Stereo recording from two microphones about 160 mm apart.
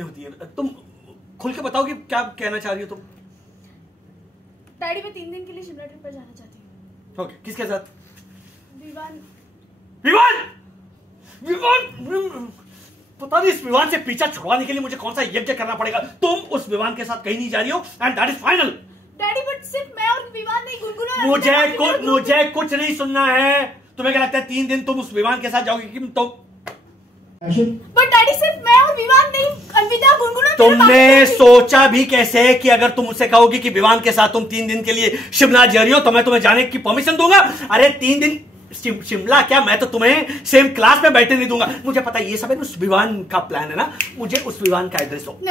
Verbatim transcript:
होती है। तुम खुल के बताओ कि क्या कहना चाह रही हो तुम। डैडी मैं तीन दिन के लिए शिमला ट्रिप पर जाना चाहती हूँ। ओके, किसके साथ? विवान। विवान विवान पता नहीं इस विवान से पीछा छुड़वाने के लिए मुझे कौन सा यज्ञ करना पड़ेगा। तुम उस विवान के साथ कहीं नहीं जा रही हो and that is final. Daddy but सिर्फ मैं और विवान नहीं, गुनगुन। मुझे कुछ मुझे कुछ नहीं सुनना है। तुम्हें क्या लगता है तीन दिन तुम उस विवान के साथ जाओगे कि तुम? बट डैडी सिर्फ मैं और विवान नहीं, अन्विता, गुनगुन। तुमने सोचा भी कैसे कि अगर तुम मुझसे कहोगी कि विवान के साथ तुम तीन दिन के लिए शिमला जा रही हो तो मैं तुम्हें जाने की परमिशन दूंगा? अरे तीन दिन शिमला क्या, मैं तो तुम्हें सेम क्लास में बैठे नहीं दूंगा। मुझे पता है ये सब है उस विवान का प्लान है ना। मुझे उस विवान का एड्रेस दो।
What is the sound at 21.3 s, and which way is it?
Speech, 10° right (ahead or behind).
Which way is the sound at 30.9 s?
Centre (ahead or behind).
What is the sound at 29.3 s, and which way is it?
Speech, 20° left (ahead or behind).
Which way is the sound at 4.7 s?
15° left (ahead or behind).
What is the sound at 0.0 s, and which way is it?
Speech, 5° right (ahead or behind).